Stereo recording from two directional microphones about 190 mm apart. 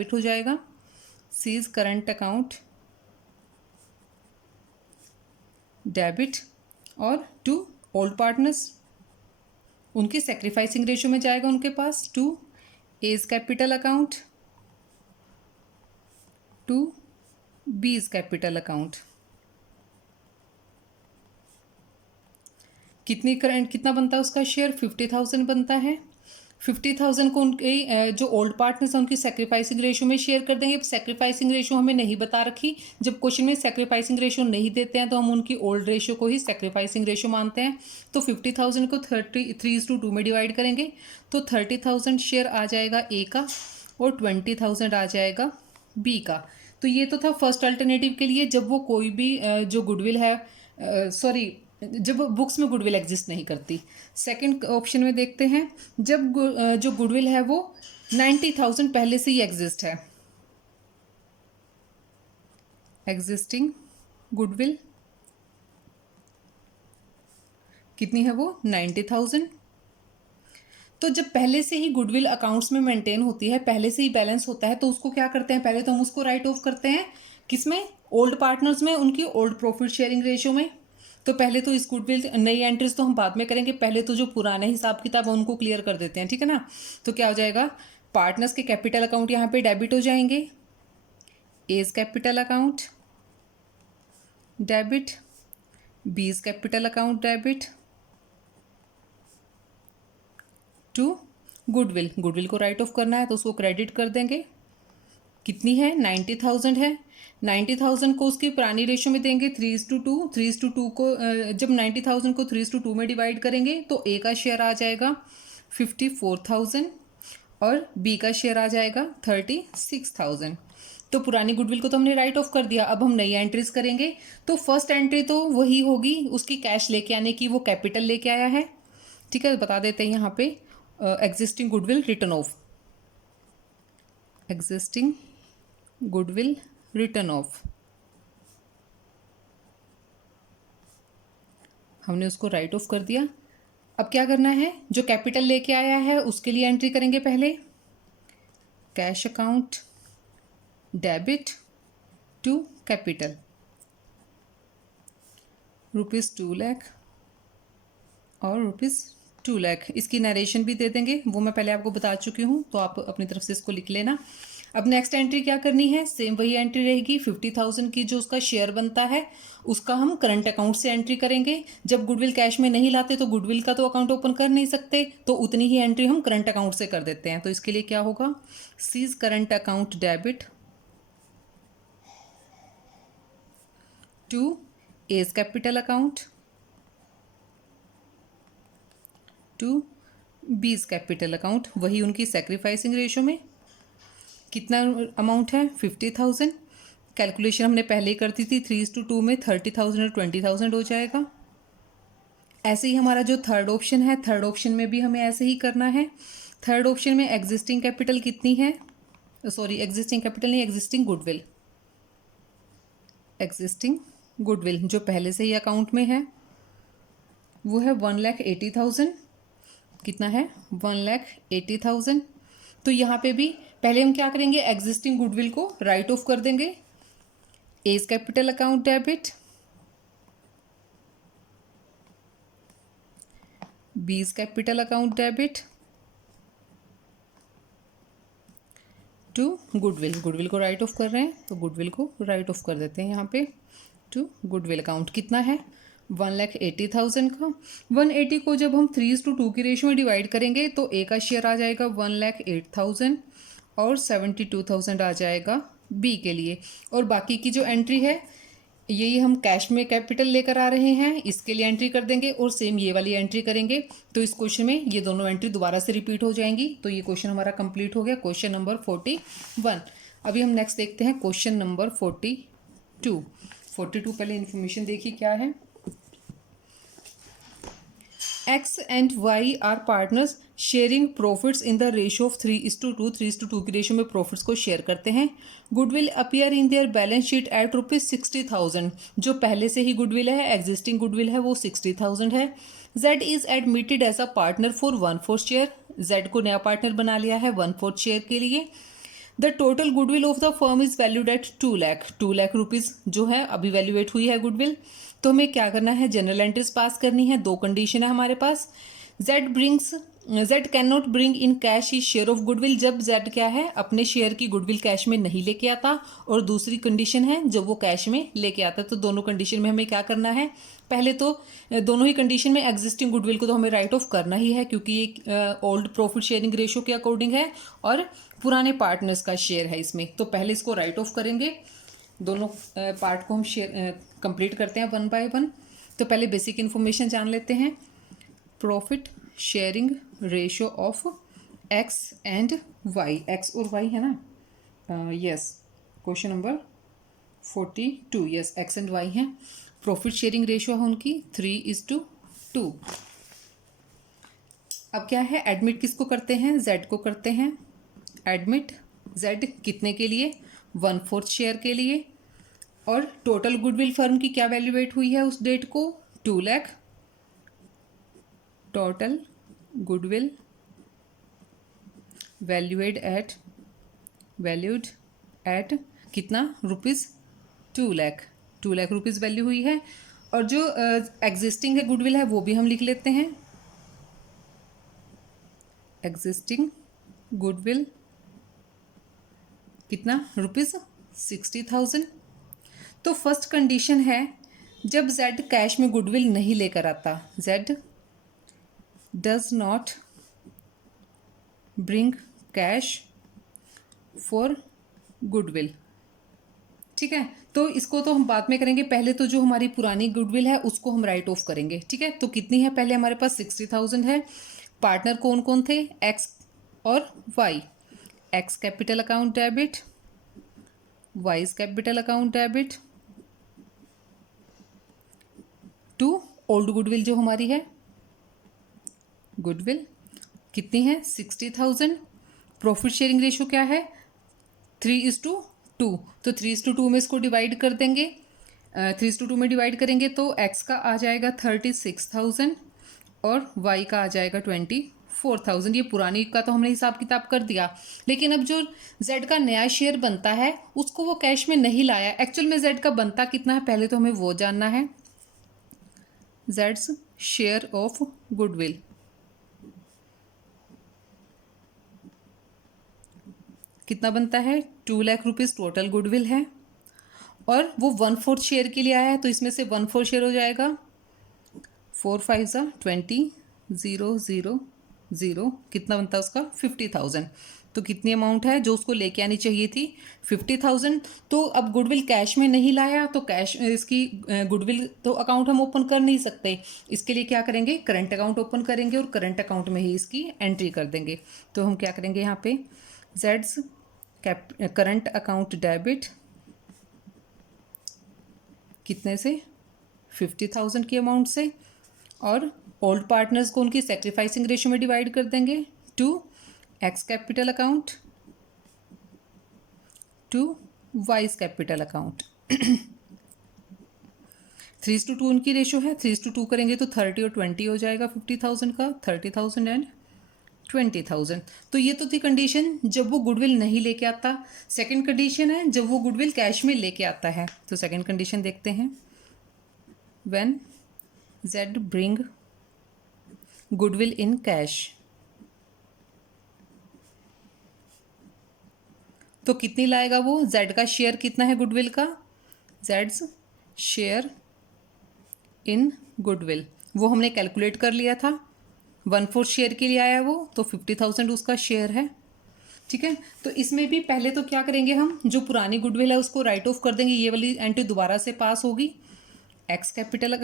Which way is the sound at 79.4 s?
50° right (ahead or behind).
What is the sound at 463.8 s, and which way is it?
A woman's voice, 50° right (ahead or behind).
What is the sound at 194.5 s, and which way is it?
Speech, 45° right (ahead or behind).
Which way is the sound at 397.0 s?
45° right (ahead or behind).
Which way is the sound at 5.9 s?
45° right (ahead or behind).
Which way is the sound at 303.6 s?
35° right (ahead or behind).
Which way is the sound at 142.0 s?
45° right (ahead or behind).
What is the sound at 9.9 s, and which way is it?
A woman's voice, 45° right (ahead or behind).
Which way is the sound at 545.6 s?
50° right (ahead or behind).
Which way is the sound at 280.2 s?
40° right (ahead or behind).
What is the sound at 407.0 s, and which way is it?
A woman's voice, 55° right (ahead or behind).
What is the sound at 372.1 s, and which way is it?
Speech, 45° right (ahead or behind).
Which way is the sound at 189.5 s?
55° right (ahead or behind).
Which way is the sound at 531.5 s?
50° right (ahead or behind).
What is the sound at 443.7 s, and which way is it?
A woman's voice, 55° right (ahead or behind).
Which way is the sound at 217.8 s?
50° right (ahead or behind).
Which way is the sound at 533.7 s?
45° right (ahead or behind).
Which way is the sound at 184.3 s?
50° right (ahead or behind).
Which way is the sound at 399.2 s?
50° right (ahead or behind).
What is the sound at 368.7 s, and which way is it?
A woman's voice, 50° right (ahead or behind).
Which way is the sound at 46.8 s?
50° right (ahead or behind).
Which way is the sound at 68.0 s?
50° right (ahead or behind).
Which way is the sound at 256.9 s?
40° right (ahead or behind).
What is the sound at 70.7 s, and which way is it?
Speech, 45° right (ahead or behind).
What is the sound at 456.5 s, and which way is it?
A woman's voice, 50° right (ahead or behind).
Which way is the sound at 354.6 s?
45° right (ahead or behind).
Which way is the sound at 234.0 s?
45° right (ahead or behind).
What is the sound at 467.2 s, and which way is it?
Speech, 55° right (ahead or behind).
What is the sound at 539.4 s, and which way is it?
Speech, 50° right (ahead or behind).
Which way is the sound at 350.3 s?
45° right (ahead or behind).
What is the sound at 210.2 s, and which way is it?
A woman's voice, 40° right (ahead or behind).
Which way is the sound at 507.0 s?
50° right (ahead or behind).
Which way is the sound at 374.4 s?
45° right (ahead or behind).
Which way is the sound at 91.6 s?
45° right (ahead or behind).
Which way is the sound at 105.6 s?
40° right (ahead or behind).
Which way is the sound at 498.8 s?
50° right (ahead or behind).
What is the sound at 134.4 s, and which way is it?
Speech, 45° right (ahead or behind).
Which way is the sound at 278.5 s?
35° right (ahead or behind).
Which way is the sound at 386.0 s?
55° right (ahead or behind).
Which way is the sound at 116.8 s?
45° right (ahead or behind).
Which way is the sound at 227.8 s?
45° right (ahead or behind).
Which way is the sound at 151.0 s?
45° right (ahead or behind).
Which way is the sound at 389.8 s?
55° right (ahead or behind).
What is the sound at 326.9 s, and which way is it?
Speech, 35° right (ahead or behind).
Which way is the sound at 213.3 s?
45° right (ahead or behind).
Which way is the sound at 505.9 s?
50° right (ahead or behind).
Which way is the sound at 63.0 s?
50° right (ahead or behind).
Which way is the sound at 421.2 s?
50° right (ahead or behind).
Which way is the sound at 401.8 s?
45° right (ahead or behind).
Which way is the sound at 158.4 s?
45° right (ahead or behind).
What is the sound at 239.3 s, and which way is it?
A woman's voice, 50° right (ahead or behind).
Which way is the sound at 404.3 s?
50° right (ahead or behind).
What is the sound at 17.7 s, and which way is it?
A woman's voice, 50° right (ahead or behind).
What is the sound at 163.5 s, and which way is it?
Speech, 45° right (ahead or behind).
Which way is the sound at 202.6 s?
45° right (ahead or behind).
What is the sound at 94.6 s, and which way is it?
Speech, 45° right (ahead or behind).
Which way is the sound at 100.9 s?
50° right (ahead or behind).